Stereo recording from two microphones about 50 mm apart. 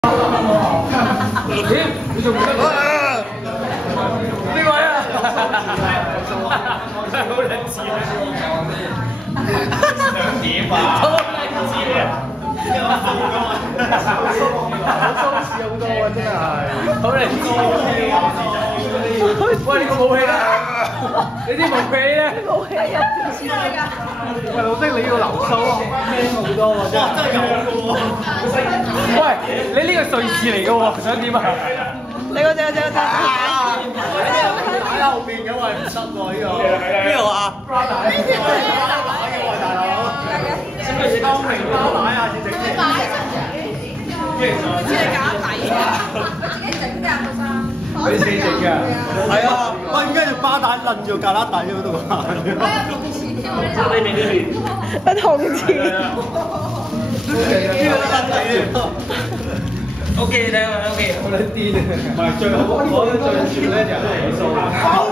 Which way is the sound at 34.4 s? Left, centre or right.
Right.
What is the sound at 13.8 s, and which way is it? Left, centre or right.
Speech, right.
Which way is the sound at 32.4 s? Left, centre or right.
Centre.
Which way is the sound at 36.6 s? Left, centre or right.
Centre.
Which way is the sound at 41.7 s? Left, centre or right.
Right.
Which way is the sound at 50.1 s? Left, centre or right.
Right.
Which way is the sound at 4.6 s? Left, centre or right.
Right.